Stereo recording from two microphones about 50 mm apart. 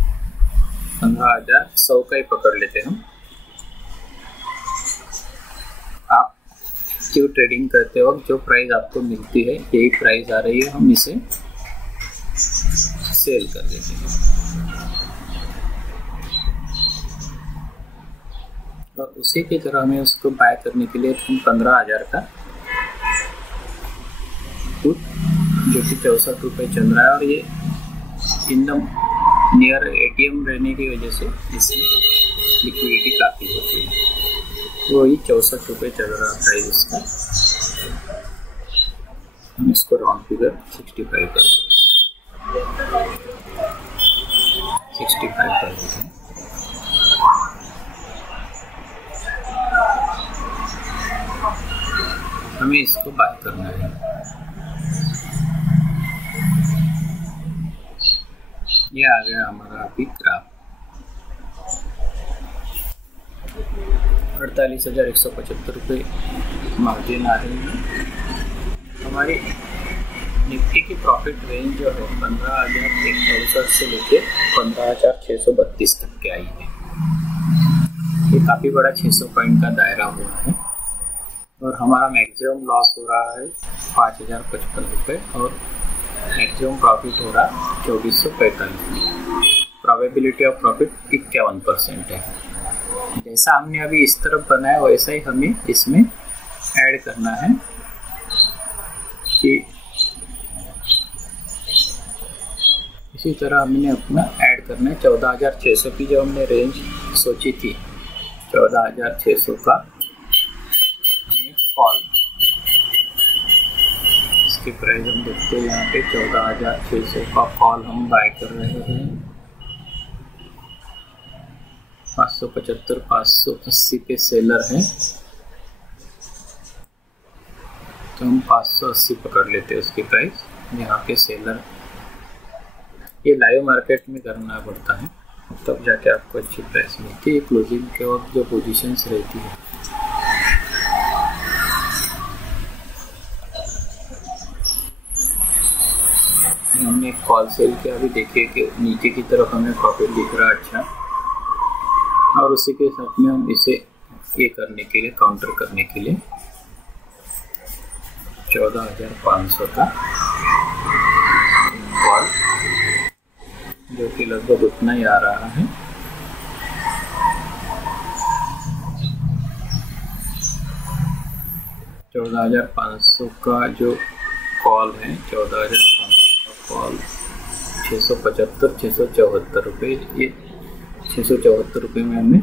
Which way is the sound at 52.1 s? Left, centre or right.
Centre.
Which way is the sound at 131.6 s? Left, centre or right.
Centre.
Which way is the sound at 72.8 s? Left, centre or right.
Right.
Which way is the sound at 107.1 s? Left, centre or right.
Centre.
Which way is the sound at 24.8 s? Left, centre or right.
Right.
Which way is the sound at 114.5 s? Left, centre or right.
Centre.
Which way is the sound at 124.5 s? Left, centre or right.
Centre.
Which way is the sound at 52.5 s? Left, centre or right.
Centre.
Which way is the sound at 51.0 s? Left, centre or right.
Right.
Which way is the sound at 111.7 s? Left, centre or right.
Centre.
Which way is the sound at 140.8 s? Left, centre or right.
Centre.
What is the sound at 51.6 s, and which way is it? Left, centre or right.
Train, right.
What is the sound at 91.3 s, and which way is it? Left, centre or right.
Speech, centre.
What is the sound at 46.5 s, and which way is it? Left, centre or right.
Bird, right.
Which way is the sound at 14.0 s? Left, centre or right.
Right.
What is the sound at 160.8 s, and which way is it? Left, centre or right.
Frog, right.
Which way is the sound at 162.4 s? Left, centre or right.
Right.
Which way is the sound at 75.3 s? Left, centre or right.
Centre.